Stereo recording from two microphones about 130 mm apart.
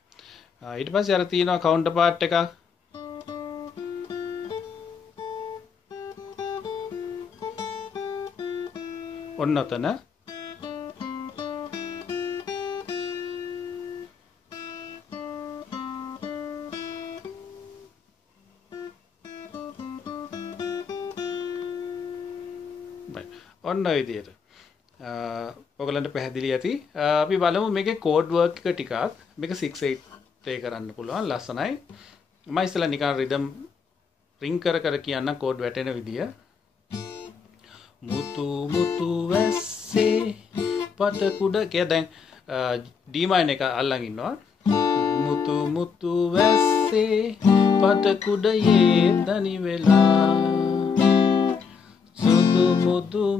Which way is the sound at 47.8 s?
5° right (ahead or behind).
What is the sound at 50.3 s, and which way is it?
Music, 30° left (ahead or behind).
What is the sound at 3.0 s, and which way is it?
Music, 30° left (ahead or behind).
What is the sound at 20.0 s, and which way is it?
Guitar, 35° left (ahead or behind).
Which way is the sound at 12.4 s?
35° left (ahead or behind).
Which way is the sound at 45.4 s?
5° right (ahead or behind).